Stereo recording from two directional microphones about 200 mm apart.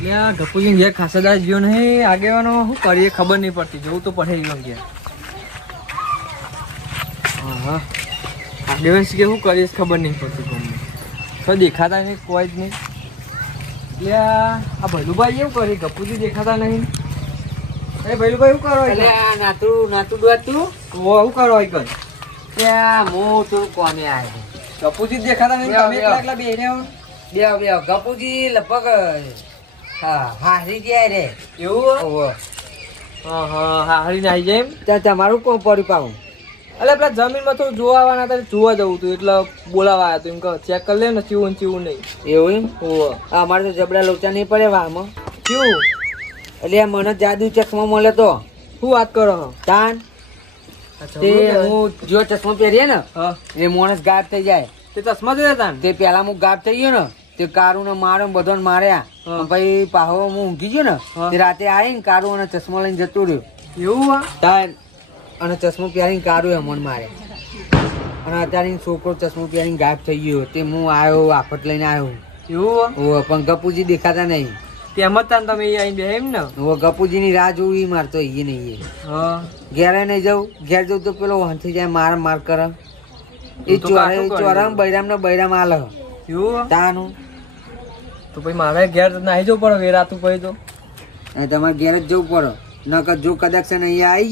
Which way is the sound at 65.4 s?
15° left (ahead or behind).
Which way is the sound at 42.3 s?
30° left (ahead or behind).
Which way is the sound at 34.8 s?
35° left (ahead or behind).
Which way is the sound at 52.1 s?
35° left (ahead or behind).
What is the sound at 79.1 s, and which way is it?
Speech, 15° left (ahead or behind).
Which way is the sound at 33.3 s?
15° left (ahead or behind).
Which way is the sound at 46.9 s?
30° left (ahead or behind).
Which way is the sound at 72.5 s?
15° left (ahead or behind).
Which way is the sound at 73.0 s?
40° left (ahead or behind).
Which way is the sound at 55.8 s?
45° left (ahead or behind).